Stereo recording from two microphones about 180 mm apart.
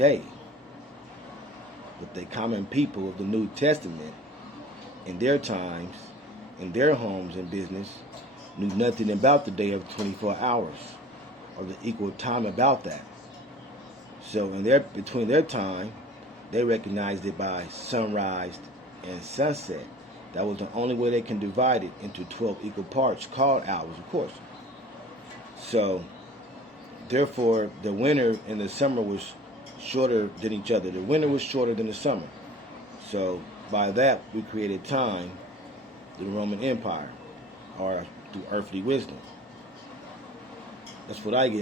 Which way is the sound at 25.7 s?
35° right (ahead or behind).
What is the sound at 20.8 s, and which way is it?
Speech, 35° right (ahead or behind).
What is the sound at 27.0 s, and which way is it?
Speech, 35° right (ahead or behind).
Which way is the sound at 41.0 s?
35° right (ahead or behind).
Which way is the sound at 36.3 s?
35° right (ahead or behind).